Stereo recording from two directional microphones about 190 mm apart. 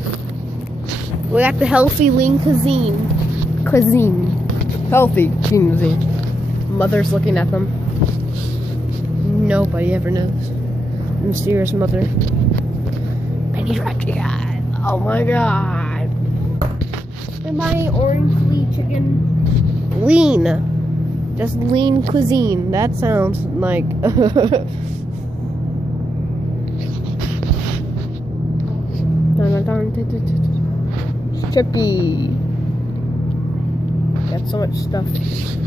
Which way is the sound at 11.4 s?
15° right (ahead or behind).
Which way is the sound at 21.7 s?
25° right (ahead or behind).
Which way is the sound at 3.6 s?
10° left (ahead or behind).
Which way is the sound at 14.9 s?
10° left (ahead or behind).